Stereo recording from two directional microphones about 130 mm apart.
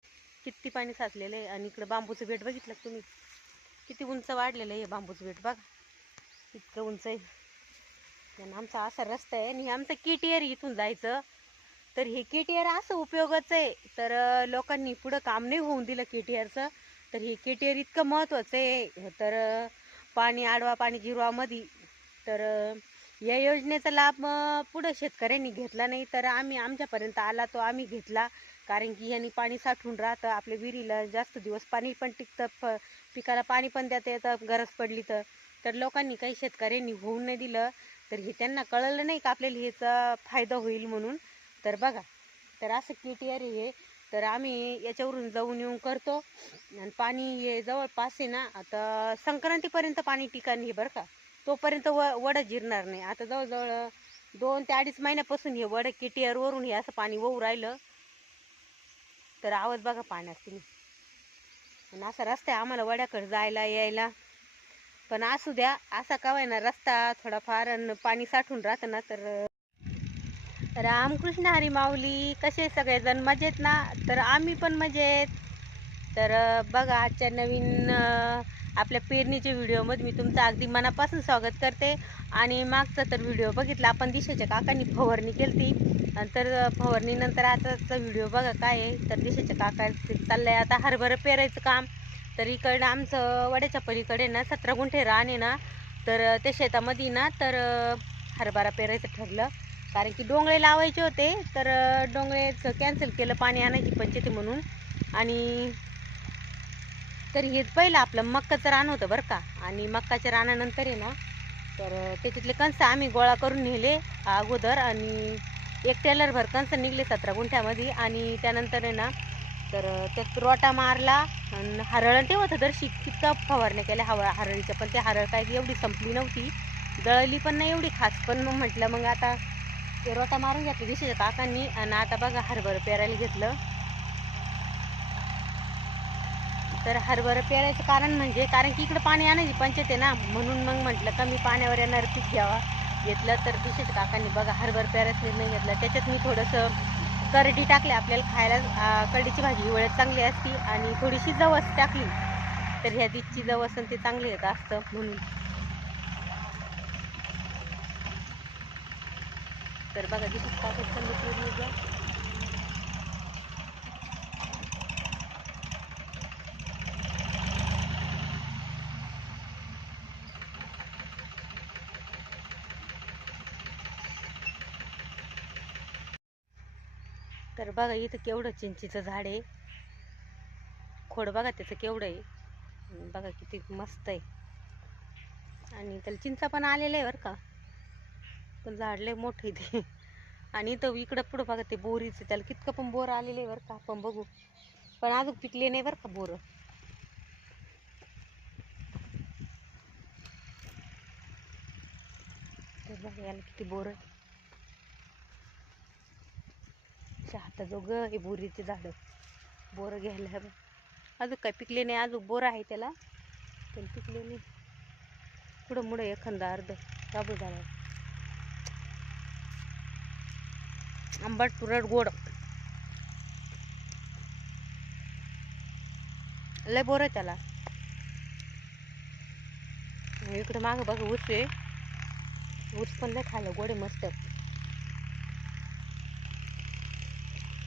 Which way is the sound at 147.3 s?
20° right (ahead or behind).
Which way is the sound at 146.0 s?
35° right (ahead or behind).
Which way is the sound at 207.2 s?
20° right (ahead or behind).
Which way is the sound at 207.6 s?
10° right (ahead or behind).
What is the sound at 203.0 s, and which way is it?
Speech, 10° right (ahead or behind).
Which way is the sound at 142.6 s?
55° right (ahead or behind).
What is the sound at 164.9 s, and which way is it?
Vehicle, 70° right (ahead or behind).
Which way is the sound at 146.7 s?
40° right (ahead or behind).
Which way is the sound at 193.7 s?
15° right (ahead or behind).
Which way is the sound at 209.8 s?
10° right (ahead or behind).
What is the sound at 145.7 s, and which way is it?
Speech, 20° right (ahead or behind).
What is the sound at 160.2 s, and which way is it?
Speech, 35° right (ahead or behind).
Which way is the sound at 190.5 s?
15° right (ahead or behind).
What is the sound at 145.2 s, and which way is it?
Speech, 35° right (ahead or behind).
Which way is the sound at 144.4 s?
25° right (ahead or behind).